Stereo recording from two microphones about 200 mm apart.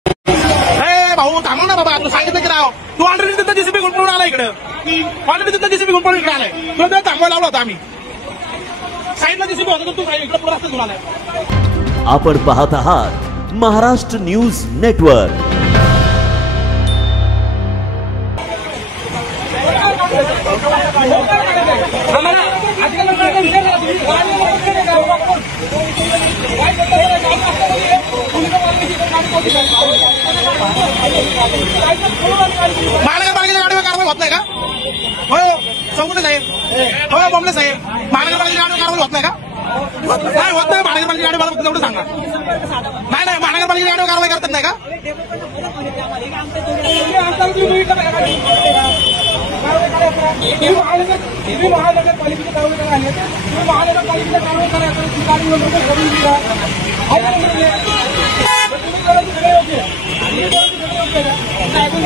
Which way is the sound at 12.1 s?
Centre (ahead or behind).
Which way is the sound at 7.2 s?
Centre (ahead or behind).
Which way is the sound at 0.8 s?
15° right (ahead or behind).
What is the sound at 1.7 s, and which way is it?
A man's voice, 25° right (ahead or behind).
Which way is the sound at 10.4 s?
30° right (ahead or behind).